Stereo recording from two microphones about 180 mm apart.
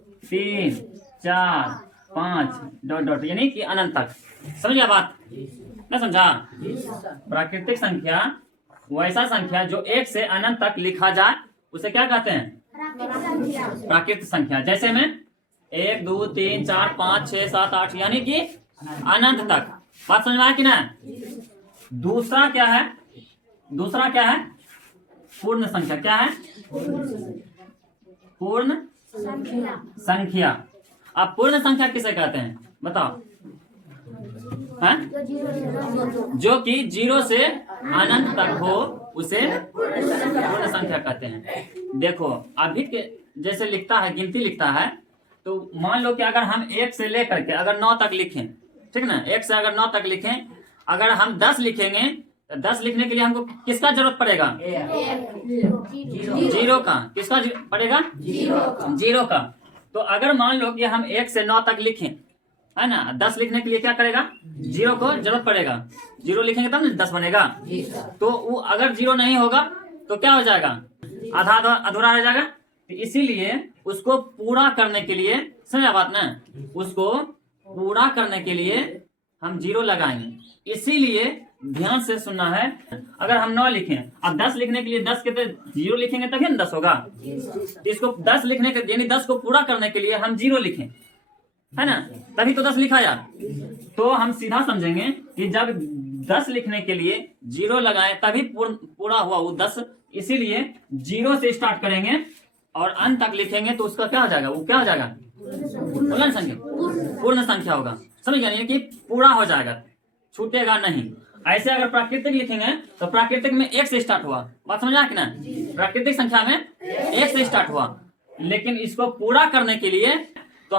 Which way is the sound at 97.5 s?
25° right (ahead or behind).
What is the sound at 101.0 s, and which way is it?
Speech, 15° right (ahead or behind).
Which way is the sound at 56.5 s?
25° right (ahead or behind).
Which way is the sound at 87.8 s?
25° right (ahead or behind).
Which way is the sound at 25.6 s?
20° right (ahead or behind).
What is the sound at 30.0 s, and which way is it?
A man's voice, 20° right (ahead or behind).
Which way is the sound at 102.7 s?
35° right (ahead or behind).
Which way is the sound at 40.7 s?
25° right (ahead or behind).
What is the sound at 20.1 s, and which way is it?
A man's voice, 30° right (ahead or behind).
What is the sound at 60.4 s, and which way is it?
Speech, 15° right (ahead or behind).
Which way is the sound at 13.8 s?
30° right (ahead or behind).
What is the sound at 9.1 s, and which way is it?
Speech, 20° right (ahead or behind).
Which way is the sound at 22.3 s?
25° right (ahead or behind).